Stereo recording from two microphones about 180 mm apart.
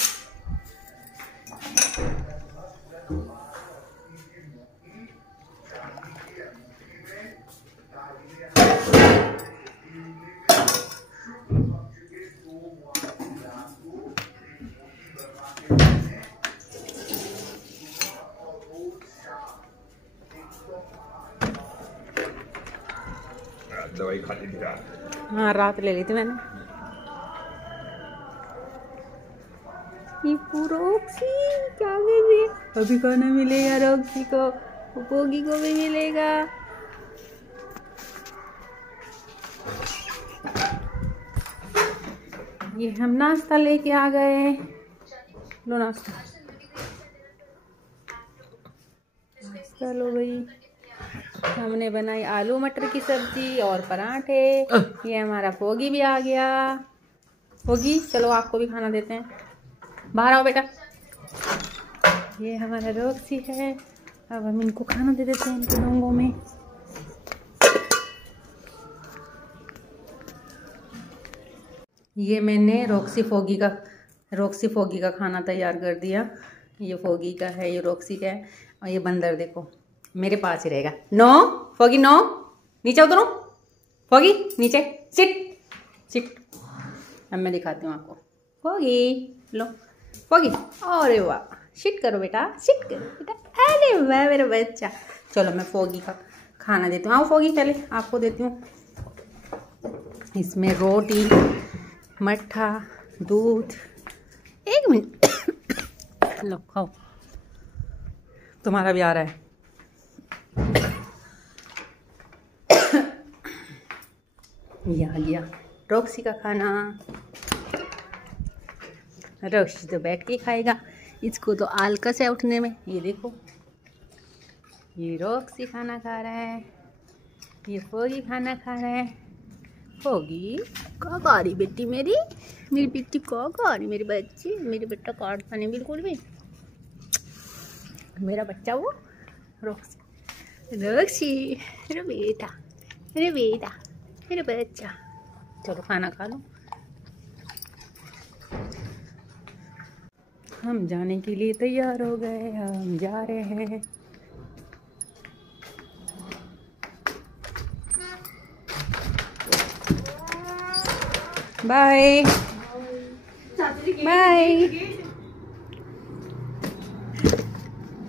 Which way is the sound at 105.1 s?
Centre (ahead or behind).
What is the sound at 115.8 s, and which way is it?
Speech, 5° right (ahead or behind).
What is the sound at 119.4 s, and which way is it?
Speech, 5° right (ahead or behind).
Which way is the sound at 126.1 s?
Centre (ahead or behind).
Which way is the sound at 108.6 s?
Centre (ahead or behind).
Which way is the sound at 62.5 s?
Centre (ahead or behind).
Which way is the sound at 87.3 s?
15° right (ahead or behind).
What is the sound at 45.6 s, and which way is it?
Speech, 15° right (ahead or behind).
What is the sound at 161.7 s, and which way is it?
Speech, 10° right (ahead or behind).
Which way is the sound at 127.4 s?
Centre (ahead or behind).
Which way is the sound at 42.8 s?
5° right (ahead or behind).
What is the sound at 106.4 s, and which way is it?
Speech, centre (ahead or behind).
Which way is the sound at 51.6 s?
20° right (ahead or behind).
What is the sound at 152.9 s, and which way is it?
Speech, 15° right (ahead or behind).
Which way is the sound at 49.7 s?
10° right (ahead or behind).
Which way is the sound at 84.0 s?
Centre (ahead or behind).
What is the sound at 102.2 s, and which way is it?
A woman's voice, centre (ahead or behind).